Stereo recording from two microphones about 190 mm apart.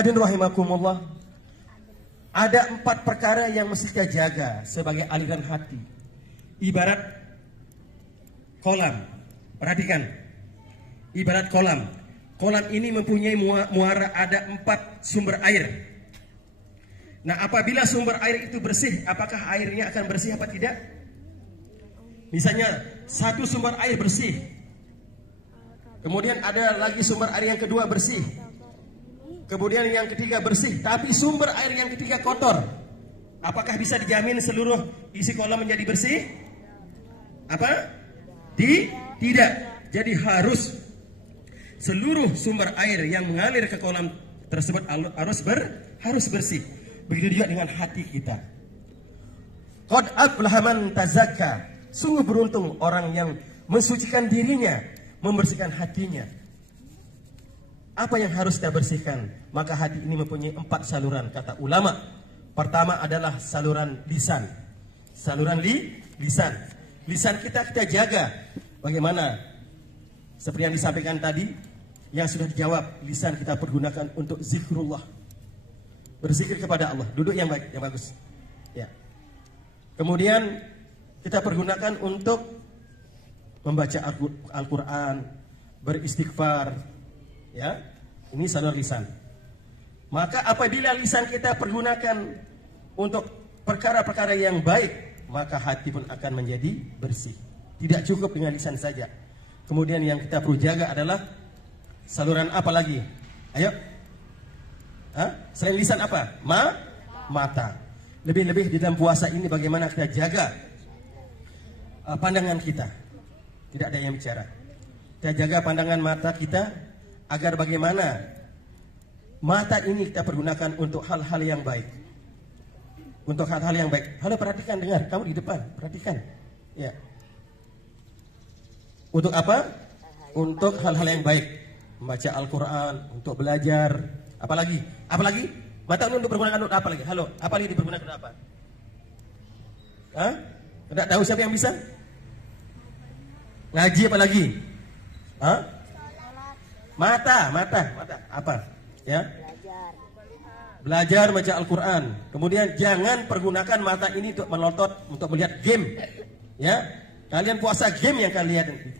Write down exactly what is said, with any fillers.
Rahimakumullah, ada empat perkara yang mesti kita jaga sebagai aliran hati. Ibarat kolam, perhatikan. Ibarat kolam. Kolam ini mempunyai muara, ada empat sumber air. Nah, apabila sumber air itu bersih, apakah airnya akan bersih apa tidak? Misalnya, satu sumber air bersih, kemudian ada lagi sumber air yang kedua bersih, kemudian yang ketiga bersih, tapi sumber air yang ketiga kotor. Apakah bisa dijamin seluruh isi kolam menjadi bersih? Apa? Di, tidak. Jadi harus seluruh sumber air yang mengalir ke kolam tersebut harus ber, harus bersih. Begitu juga dengan hati kita. Qad aflaha man tazakka. Sungguh beruntung orang yang mensucikan dirinya, membersihkan hatinya. Apa yang harus kita bersihkan? Maka hati ini mempunyai empat saluran, kata ulama. Pertama adalah saluran lisan. Saluran li, lisan. Lisan kita kita jaga. Bagaimana? Seperti yang disampaikan tadi, yang sudah dijawab, lisan kita pergunakan untuk zikrullah. Berzikir kepada Allah. Duduk yang baik, yang bagus. Ya. Kemudian kita pergunakan untuk membaca Al-Quran, beristighfar, ya. Ini saluran lisan. Maka apabila lisan kita pergunakan untuk perkara-perkara yang baik, maka hati pun akan menjadi bersih. Tidak cukup dengan lisan saja. Kemudian yang kita perlu jaga adalah saluran apa lagi? Ayo. Hah? Selain lisan apa? Ma? Mata. Lebih-lebih di dalam puasa ini bagaimana kita jaga pandangan kita, tidak ada yang bicara. Kita jaga pandangan mata kita agar bagaimana mata ini kita pergunakan untuk hal-hal yang baik, untuk hal-hal yang baik. Halo, perhatikan, dengar, kamu di depan, perhatikan, ya. Untuk apa? Untuk hal-hal yang baik, membaca Al-Quran, untuk belajar, apalagi, apalagi mata ini untuk pergunakan untuk apa lagi? Halo, apa lagi dipergunakan untuk apa? Hah? Tidak tahu siapa yang bisa? Ngaji apa lagi? Hah? Mata, mata, mata. Apa? Ya? Belajar. Belajar baca Al-Quran. Kemudian jangan pergunakan mata ini untuk melotot, untuk melihat game. Ya? Kalian puasa game yang kalian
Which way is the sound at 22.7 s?
35° left (ahead or behind).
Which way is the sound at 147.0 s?
25° left (ahead or behind).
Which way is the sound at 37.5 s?
50° left (ahead or behind).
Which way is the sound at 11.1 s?
60° left (ahead or behind).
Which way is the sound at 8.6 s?
50° left (ahead or behind).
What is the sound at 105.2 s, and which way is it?
A man's voice, 25° left (ahead or behind).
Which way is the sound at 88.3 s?
25° left (ahead or behind).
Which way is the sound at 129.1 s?
25° left (ahead or behind).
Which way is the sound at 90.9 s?
25° left (ahead or behind).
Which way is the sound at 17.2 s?
55° left (ahead or behind).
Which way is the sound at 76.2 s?
20° left (ahead or behind).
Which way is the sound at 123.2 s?
25° left (ahead or behind).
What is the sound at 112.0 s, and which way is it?
A man's voice, 25° left (ahead or behind).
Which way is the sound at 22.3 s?
35° left (ahead or behind).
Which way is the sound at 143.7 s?
20° left (ahead or behind).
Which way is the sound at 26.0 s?
25° left (ahead or behind).